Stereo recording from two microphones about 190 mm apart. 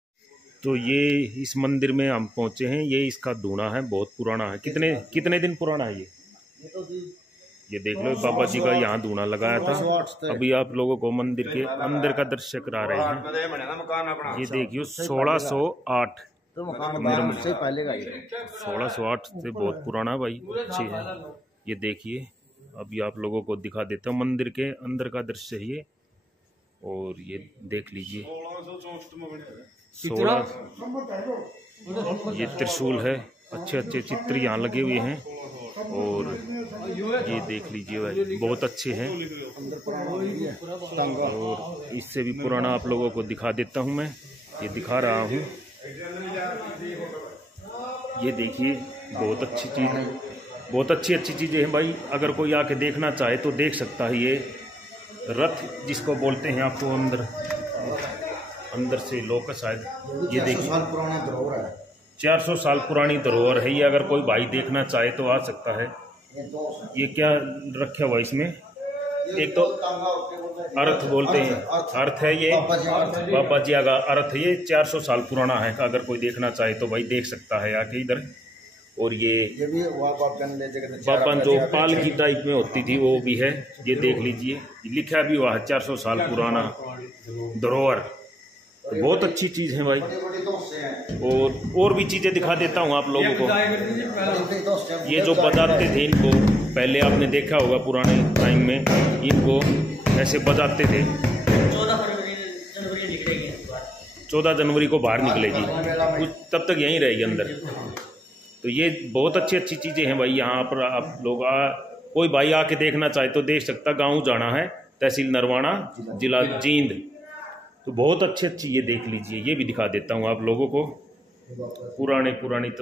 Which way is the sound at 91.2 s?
10° right (ahead or behind).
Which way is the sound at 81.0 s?
10° right (ahead or behind).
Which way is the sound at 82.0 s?
15° right (ahead or behind).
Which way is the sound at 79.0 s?
15° right (ahead or behind).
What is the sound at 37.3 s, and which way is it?
Speech, 5° left (ahead or behind).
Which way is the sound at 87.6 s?
Centre (ahead or behind).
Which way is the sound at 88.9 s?
15° right (ahead or behind).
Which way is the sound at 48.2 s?
15° right (ahead or behind).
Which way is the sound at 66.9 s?
10° right (ahead or behind).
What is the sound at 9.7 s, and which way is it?
Speech, 65° right (ahead or behind).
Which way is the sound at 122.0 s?
Centre (ahead or behind).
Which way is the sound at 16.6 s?
25° left (ahead or behind).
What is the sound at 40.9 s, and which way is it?
A man's voice, 60° right (ahead or behind).